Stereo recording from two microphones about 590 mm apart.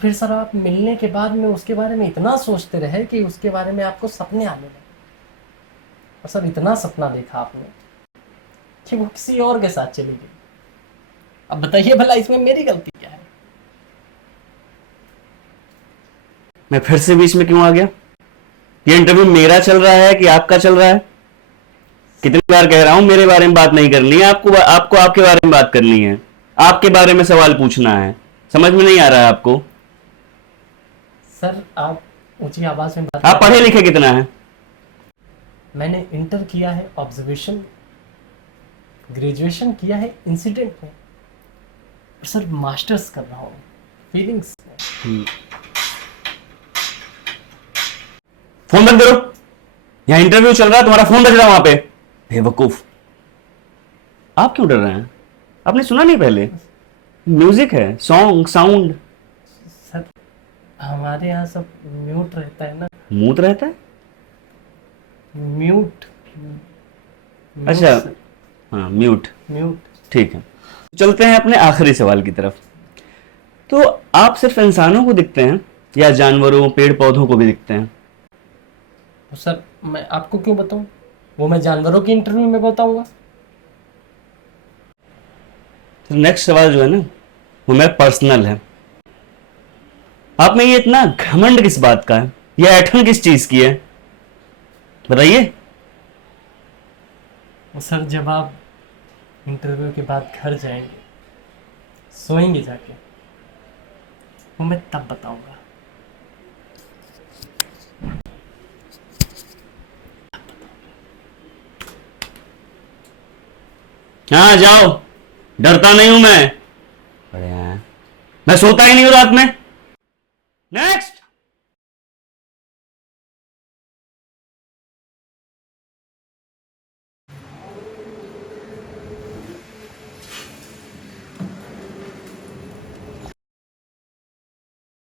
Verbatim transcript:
फिर सर आप मिलने के बाद में उसके बारे में इतना सोचते रहे कि उसके बारे में आपको सपने आने लगे, और सर इतना सपना देखा आपने कि वो किसी और के साथ चली गई। अब बताइए भला इसमें मेरी गलती क्या है? मैं फिर से बीच में क्यों आ गया? ये इंटरव्यू मेरा चल रहा है कि आपका चल रहा है? कितनी बार कह रहा हूं मेरे बारे में बात नहीं करनी है, आपको आपको आपके बारे में बात करनी है, आपके बारे में सवाल पूछना है। समझ में नहीं आ रहा है आपको? सर आप ऊंची आवाज में बात। आप पढ़े लिखे कितना है? मैंने इंटर किया है ऑब्जर्वेशन, ग्रेजुएशन किया है इंसिडेंट में, और सर मास्टर्स कर रहा हूँ फीलिंग्स में। फोन बंद करो, यहाँ इंटरव्यू चल रहा है, तुम्हारा फोन बज रहा है वहां पे। बेवकूफ, आप क्यों डर रहे हैं? आपने सुना नहीं पहले? म्यूजिक है, सॉन्ग, साउंड। सर हमारे यहाँ सब म्यूट रहता है ना। म्यूट रहता है? म्यूट, म्यूट अच्छा सर। हाँ म्यूट म्यूट ठीक है। चलते हैं अपने आखिरी सवाल की तरफ। तो आप सिर्फ इंसानों को दिखते हैं या जानवरों, पेड़ पौधों को भी दिखते हैं? सर मैं आपको क्यों बताऊं? वो मैं जानवरों की इंटरव्यू में बताऊंगा। तो नेक्स्ट सवाल जो है ना वो मेरा पर्सनल है। आप में ये इतना घमंड किस बात का है? ये ऐठन किस चीज की है? बताइए। सर जब आप इंटरव्यू के बाद घर जाएंगे, सोएंगे जाके, वो मैं तब बताऊंगा। हाँ जाओ, डरता नहीं हूं मैं। बढ़िया, मैं सोता ही नहीं हूं रात में। नेक्स्ट।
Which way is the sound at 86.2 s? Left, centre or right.
Right.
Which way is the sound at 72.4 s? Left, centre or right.
Right.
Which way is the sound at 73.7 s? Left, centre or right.
Right.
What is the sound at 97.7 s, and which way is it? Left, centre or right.
Speech, left.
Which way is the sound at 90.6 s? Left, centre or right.
Right.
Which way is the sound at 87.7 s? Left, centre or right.
Right.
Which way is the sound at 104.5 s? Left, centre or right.
Left.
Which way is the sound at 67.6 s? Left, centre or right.
Right.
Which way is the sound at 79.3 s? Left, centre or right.
Left.